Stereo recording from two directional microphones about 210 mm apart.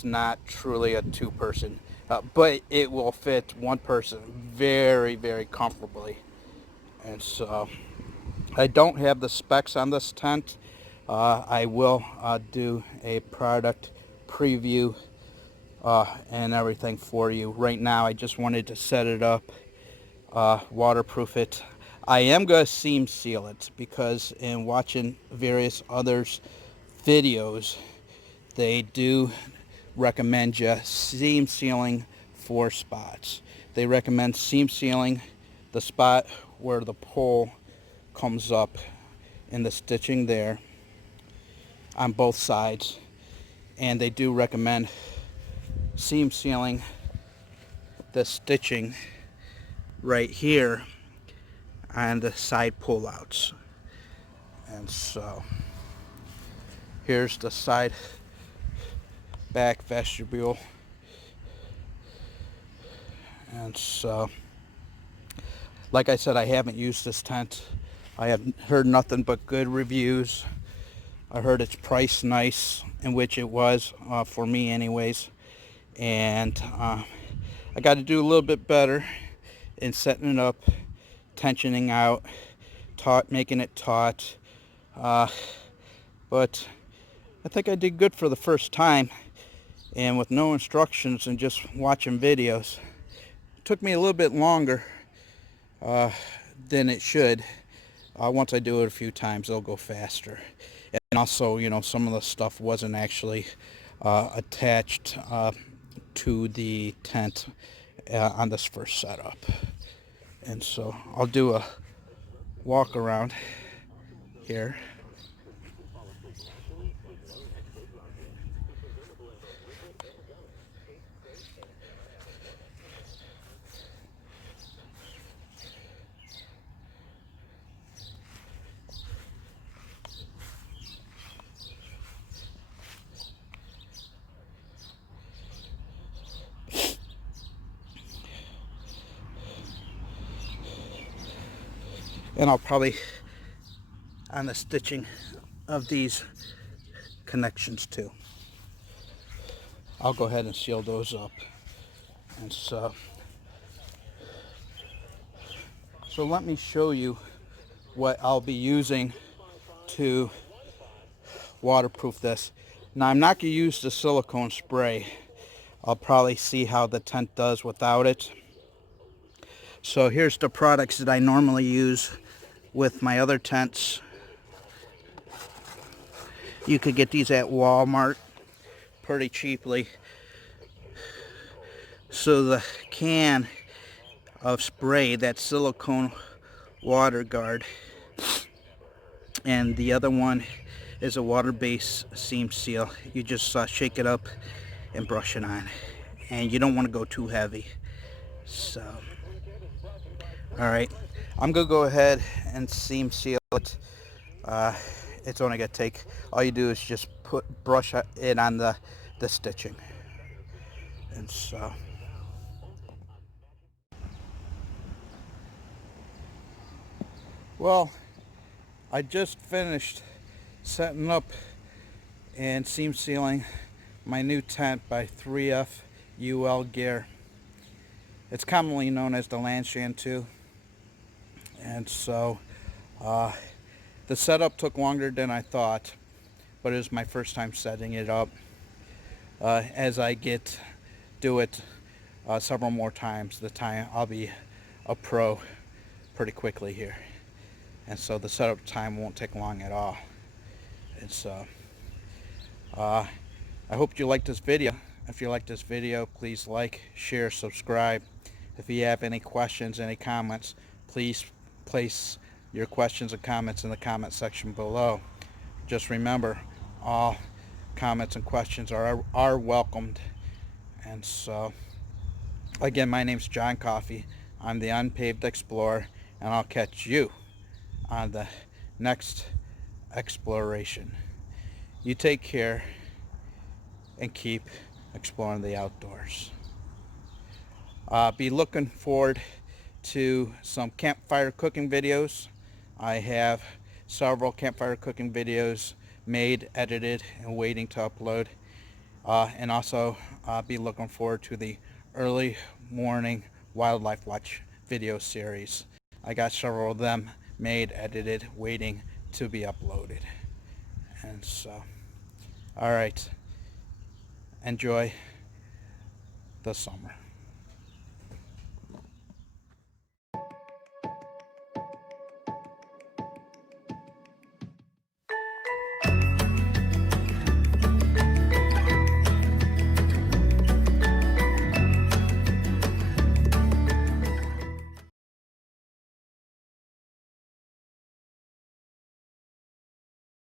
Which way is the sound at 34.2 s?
10° left (ahead or behind).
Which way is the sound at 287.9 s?
5° right (ahead or behind).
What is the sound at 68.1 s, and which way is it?
Speech, 15° left (ahead or behind).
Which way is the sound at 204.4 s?
10° left (ahead or behind).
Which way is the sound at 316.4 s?
5° right (ahead or behind).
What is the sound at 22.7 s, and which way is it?
Speech, 10° left (ahead or behind).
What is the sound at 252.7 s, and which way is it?
Speech, 5° right (ahead or behind).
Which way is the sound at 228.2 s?
10° right (ahead or behind).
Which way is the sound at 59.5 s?
Centre (ahead or behind).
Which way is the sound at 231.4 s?
10° right (ahead or behind).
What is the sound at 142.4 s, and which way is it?
Speech, 20° left (ahead or behind).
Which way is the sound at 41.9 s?
15° left (ahead or behind).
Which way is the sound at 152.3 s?
20° left (ahead or behind).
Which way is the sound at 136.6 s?
30° left (ahead or behind).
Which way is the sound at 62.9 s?
5° left (ahead or behind).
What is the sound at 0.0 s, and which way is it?
Speech, 5° left (ahead or behind).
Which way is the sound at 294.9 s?
5° right (ahead or behind).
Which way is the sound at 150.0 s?
25° left (ahead or behind).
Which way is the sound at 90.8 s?
10° left (ahead or behind).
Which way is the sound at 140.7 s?
30° left (ahead or behind).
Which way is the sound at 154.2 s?
20° left (ahead or behind).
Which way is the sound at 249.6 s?
Centre (ahead or behind).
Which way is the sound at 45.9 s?
10° left (ahead or behind).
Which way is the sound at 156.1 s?
20° left (ahead or behind).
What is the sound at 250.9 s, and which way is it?
Speech, 5° right (ahead or behind).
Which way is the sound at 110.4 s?
10° left (ahead or behind).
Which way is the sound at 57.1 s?
5° left (ahead or behind).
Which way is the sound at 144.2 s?
5° left (ahead or behind).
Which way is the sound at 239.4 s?
5° right (ahead or behind).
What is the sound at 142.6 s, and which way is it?
Speech, 5° left (ahead or behind).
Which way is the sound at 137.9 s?
25° left (ahead or behind).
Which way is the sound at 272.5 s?
5° right (ahead or behind).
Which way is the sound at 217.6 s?
15° right (ahead or behind).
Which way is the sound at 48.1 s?
Centre (ahead or behind).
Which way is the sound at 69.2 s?
5° right (ahead or behind).